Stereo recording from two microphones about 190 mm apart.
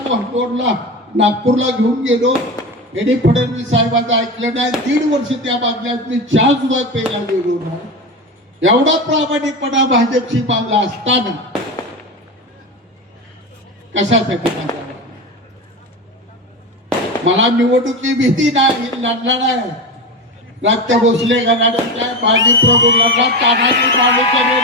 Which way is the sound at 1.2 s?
85° right.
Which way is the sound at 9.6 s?
75° right (ahead or behind).